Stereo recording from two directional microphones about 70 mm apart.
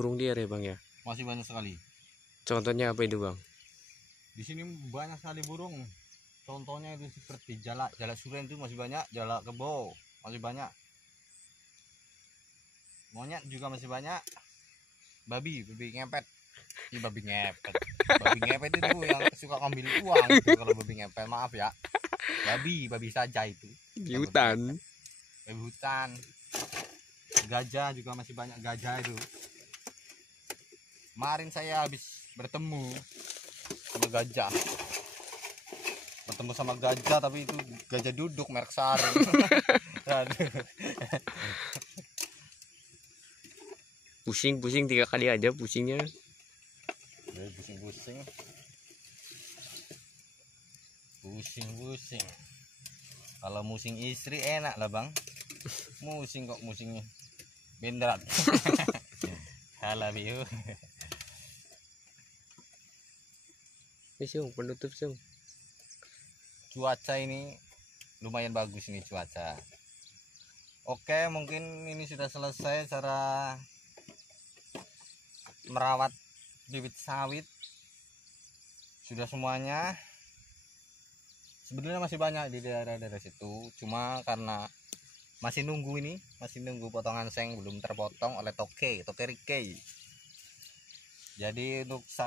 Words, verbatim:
burung liar ya bang ya? Masih banyak sekali. Contohnya apa itu bang? Di sini banyak sekali burung. Contohnya itu seperti jalak, jalak suren itu masih banyak, jalak kebo masih banyak, monyet juga masih banyak, babi, babi ngepet, ini babi ngepet, babi ngepet itu yang suka ngambil uang itu, kalau babi ngepet maaf ya, babi, babi saja itu. Di hutan. Babi hutan, gajah juga masih banyak, gajah itu. Kemarin saya habis bertemu sama gajah. Bertemu sama gajah tapi itu gajah duduk merek sarung. Pusing-pusing tiga kali aja pusingnya. Pusing-pusing. Pusing-pusing. Kalau musing istri enak lah bang. Musing kok musingnya. Benderat. Salah biu. Ini penutup sung. Cuaca ini lumayan bagus nih cuaca. Oke, mungkin ini sudah selesai cara merawat bibit sawit. Sudah semuanya. Sebenarnya masih banyak di daerah-daerah situ, cuma karena masih nunggu ini, masih nunggu potongan seng belum terpotong oleh toke, toke rike. Jadi untuk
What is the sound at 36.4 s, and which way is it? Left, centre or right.
Speech, right.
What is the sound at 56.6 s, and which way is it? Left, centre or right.
Speech, right.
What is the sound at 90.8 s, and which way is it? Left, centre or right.
Speech, right.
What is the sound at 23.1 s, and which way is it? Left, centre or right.
Speech, right.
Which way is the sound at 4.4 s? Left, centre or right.
Right.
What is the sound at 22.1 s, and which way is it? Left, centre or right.
Speech, centre.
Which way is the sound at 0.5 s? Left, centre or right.
Centre.